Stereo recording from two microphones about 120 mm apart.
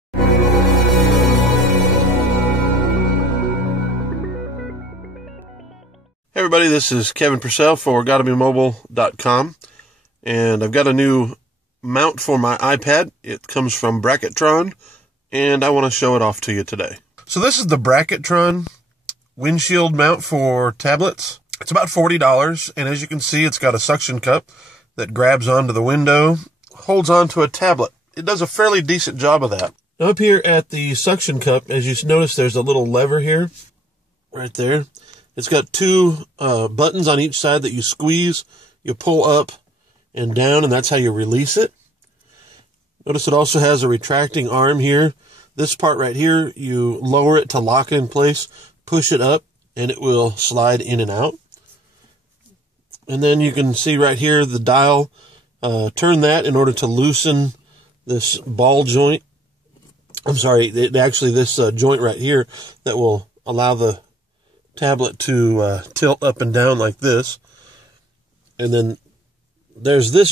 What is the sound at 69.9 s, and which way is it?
Speech, 55° right (ahead or behind).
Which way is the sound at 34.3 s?
50° right (ahead or behind).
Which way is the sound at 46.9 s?
35° right (ahead or behind).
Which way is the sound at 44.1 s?
35° right (ahead or behind).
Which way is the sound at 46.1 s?
40° right (ahead or behind).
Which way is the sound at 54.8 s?
40° right (ahead or behind).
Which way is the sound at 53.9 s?
50° right (ahead or behind).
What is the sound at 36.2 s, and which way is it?
Speech, 55° right (ahead or behind).